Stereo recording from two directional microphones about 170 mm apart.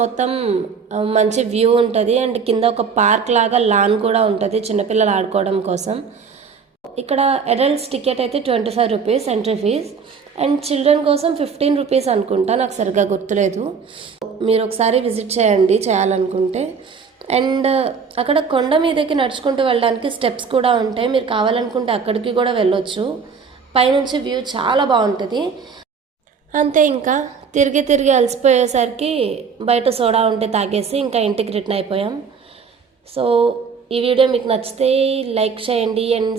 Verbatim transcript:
మొత్తం మంచి వ్యూ ఉంటుంది అండ్ కింద ఒక పార్క్ లాగా లాన్ కూడా ఉంటుంది చిన్నపిల్లలు ఆడుకోవడం కోసం. ఇక్కడ అడల్ట్స్ టికెట్ అయితే twenty five rupees entry fees and children కోసం ఫిఫ్టీన్ రూపీస్ అనుకుంటా, నాకు సరిగ్గా గుర్తులేదు. మీరు ఒకసారి విజిట్ చేయండి చేయాలనుకుంటే. అండ్ అక్కడ కొండ మీదకి నడుచుకుంటూ వెళ్ళడానికి స్టెప్స్ కూడా ఉంటాయి, మీరు కావాలనుకుంటే అక్కడికి కూడా వెళ్ళొచ్చు. పైనుంచి వ్యూ చాలా బాగుంటుంది. అంతే, ఇంకా తిరిగి తిరిగి అలసిపోయేసరికి బయట సోడా ఉంటే తాగేసి ఇంకా ఇంటికి రిటర్న్ అయిపోయాం. సో ఈ వీడియో మీకు నచ్చితే లైక్ చేయండి అండ్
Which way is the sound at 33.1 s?
35° right (ahead or behind).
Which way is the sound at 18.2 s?
30° right (ahead or behind).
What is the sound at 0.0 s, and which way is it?
A woman's voice, 40° right (ahead or behind).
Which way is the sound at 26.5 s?
50° right (ahead or behind).